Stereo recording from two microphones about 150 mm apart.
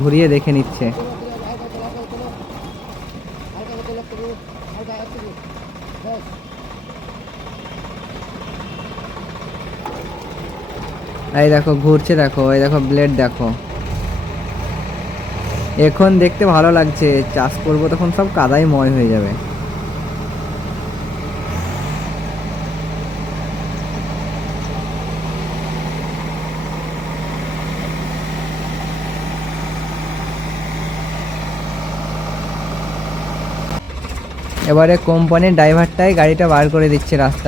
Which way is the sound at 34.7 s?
10° left (ahead or behind).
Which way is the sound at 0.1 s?
10° left (ahead or behind).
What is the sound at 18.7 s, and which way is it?
Speech, 15° left (ahead or behind).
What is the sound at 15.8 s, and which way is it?
Speech, 10° left (ahead or behind).